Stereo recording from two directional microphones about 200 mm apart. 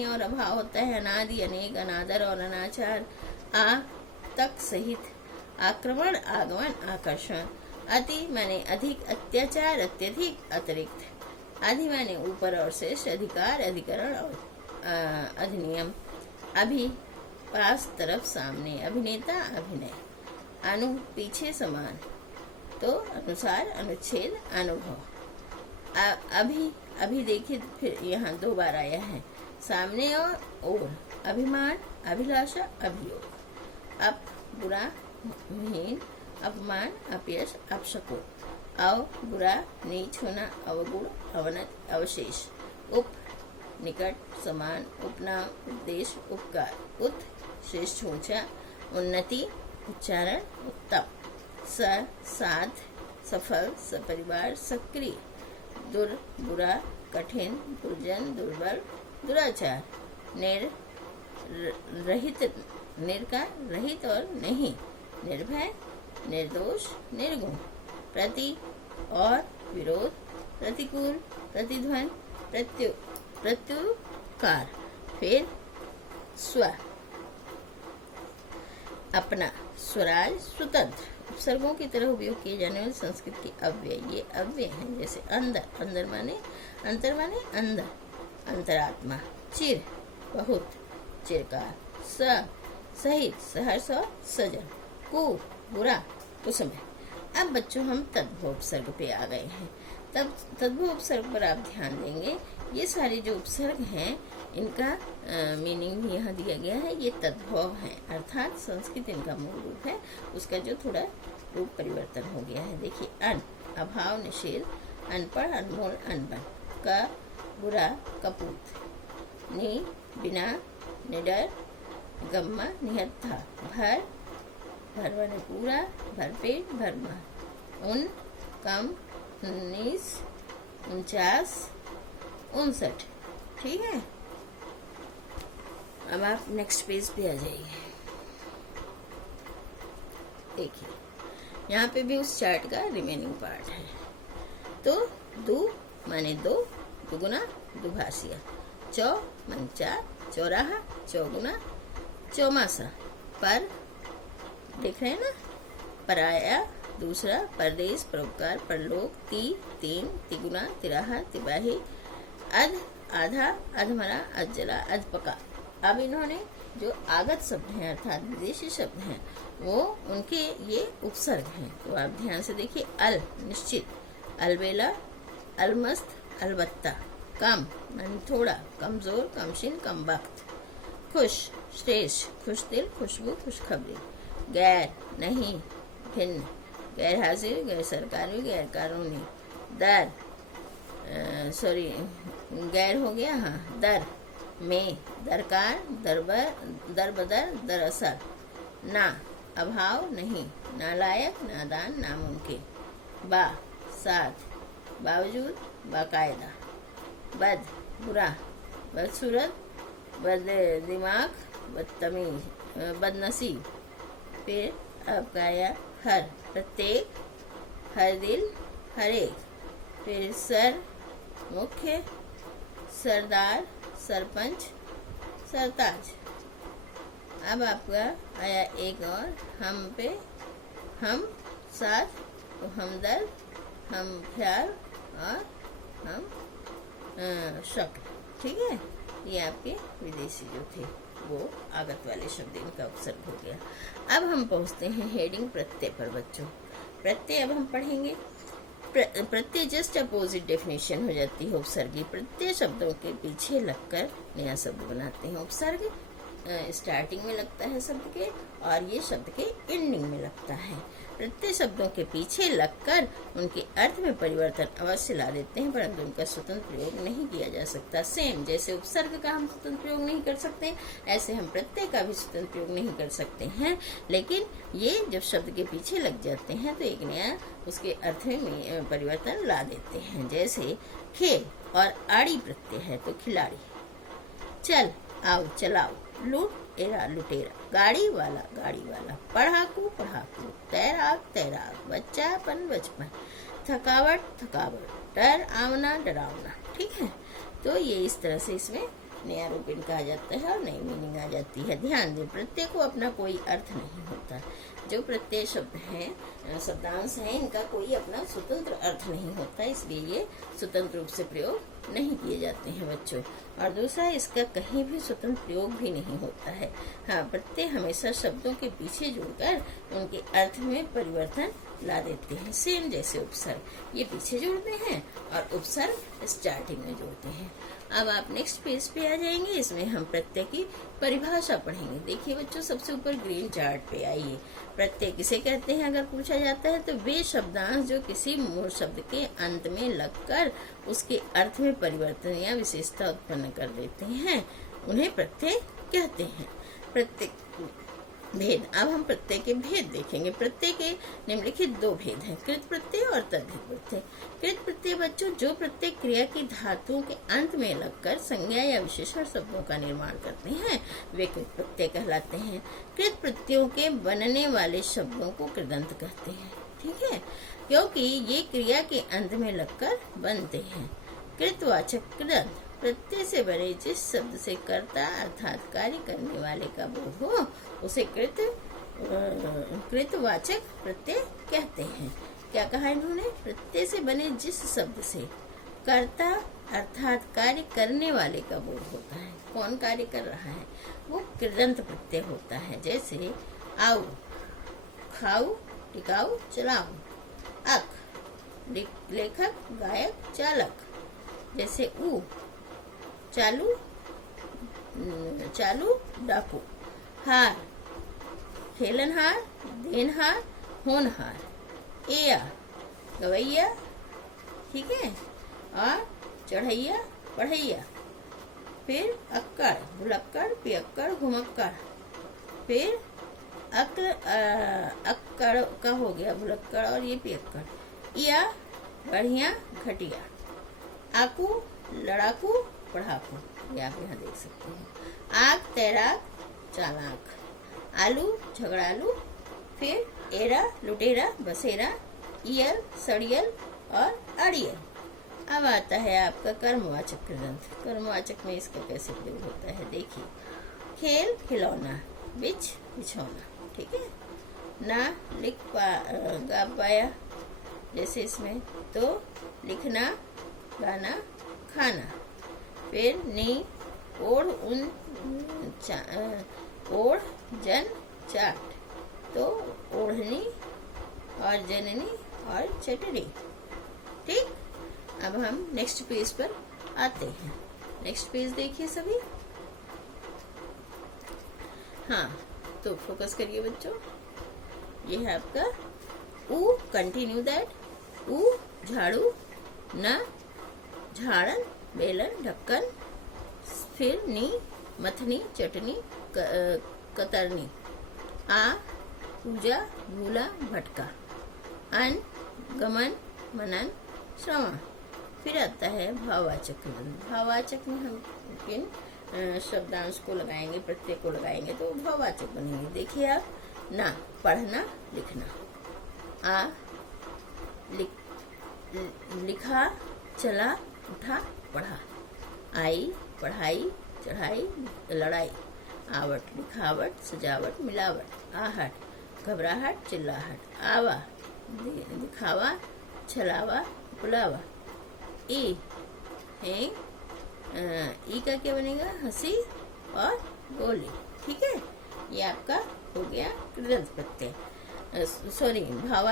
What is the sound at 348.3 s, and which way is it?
Speech, 55° left (ahead or behind).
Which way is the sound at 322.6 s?
55° left (ahead or behind).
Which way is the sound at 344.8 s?
55° left (ahead or behind).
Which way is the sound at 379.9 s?
55° left (ahead or behind).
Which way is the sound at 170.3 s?
50° left (ahead or behind).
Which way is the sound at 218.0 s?
55° left (ahead or behind).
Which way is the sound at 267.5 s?
55° left (ahead or behind).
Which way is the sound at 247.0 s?
55° left (ahead or behind).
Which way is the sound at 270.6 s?
55° left (ahead or behind).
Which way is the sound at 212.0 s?
55° left (ahead or behind).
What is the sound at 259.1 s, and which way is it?
A woman's voice, 55° left (ahead or behind).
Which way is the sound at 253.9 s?
55° left (ahead or behind).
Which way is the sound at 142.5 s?
50° left (ahead or behind).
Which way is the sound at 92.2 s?
50° left (ahead or behind).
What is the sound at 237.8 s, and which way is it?
A woman's voice, 55° left (ahead or behind).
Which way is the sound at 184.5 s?
55° left (ahead or behind).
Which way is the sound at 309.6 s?
55° left (ahead or behind).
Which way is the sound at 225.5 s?
55° left (ahead or behind).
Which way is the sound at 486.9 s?
55° left (ahead or behind).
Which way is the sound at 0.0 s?
50° left (ahead or behind).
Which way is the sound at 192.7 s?
55° left (ahead or behind).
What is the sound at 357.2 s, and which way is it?
Speech, 55° left (ahead or behind).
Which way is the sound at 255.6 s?
55° left (ahead or behind).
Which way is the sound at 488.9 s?
55° left (ahead or behind).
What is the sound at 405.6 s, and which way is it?
A woman's voice, 60° left (ahead or behind).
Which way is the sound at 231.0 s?
55° left (ahead or behind).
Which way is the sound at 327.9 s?
50° left (ahead or behind).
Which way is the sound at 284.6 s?
55° left (ahead or behind).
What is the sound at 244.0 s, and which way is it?
A woman's voice, 55° left (ahead or behind).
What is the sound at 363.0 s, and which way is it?
Speech, 55° left (ahead or behind).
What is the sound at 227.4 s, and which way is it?
Speech, 55° left (ahead or behind).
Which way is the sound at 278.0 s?
55° left (ahead or behind).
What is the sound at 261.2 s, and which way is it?
A woman's voice, 55° left (ahead or behind).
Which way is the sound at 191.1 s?
55° left (ahead or behind).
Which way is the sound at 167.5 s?
50° left (ahead or behind).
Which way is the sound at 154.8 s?
50° left (ahead or behind).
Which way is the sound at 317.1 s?
55° left (ahead or behind).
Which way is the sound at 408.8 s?
55° left (ahead or behind).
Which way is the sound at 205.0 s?
55° left (ahead or behind).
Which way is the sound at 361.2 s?
55° left (ahead or behind).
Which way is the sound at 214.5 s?
55° left (ahead or behind).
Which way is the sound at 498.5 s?
55° left (ahead or behind).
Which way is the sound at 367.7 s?
55° left (ahead or behind).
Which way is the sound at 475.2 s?
55° left (ahead or behind).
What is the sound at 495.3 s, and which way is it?
Speech, 55° left (ahead or behind).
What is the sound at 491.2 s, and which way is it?
Speech, 55° left (ahead or behind).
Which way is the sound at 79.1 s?
50° left (ahead or behind).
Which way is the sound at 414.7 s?
55° left (ahead or behind).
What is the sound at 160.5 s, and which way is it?
A woman's voice, 55° left (ahead or behind).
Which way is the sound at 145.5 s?
50° left (ahead or behind).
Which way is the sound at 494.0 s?
55° left (ahead or behind).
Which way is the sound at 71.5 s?
55° left (ahead or behind).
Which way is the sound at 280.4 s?
50° left (ahead or behind).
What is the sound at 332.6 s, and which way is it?
A woman's voice, 55° left (ahead or behind).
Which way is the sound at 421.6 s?
55° left (ahead or behind).